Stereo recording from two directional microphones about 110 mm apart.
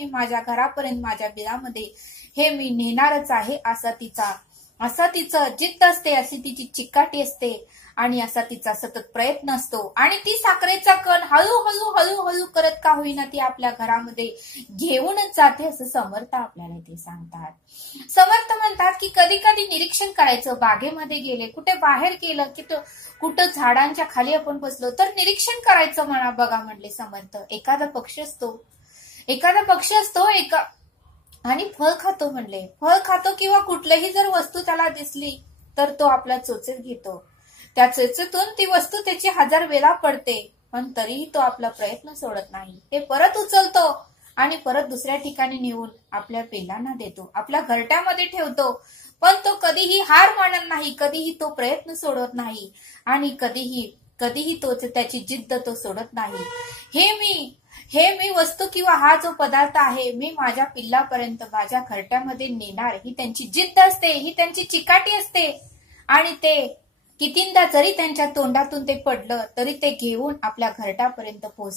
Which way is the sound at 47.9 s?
30° left (ahead or behind).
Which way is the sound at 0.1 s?
30° left (ahead or behind).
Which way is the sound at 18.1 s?
35° left (ahead or behind).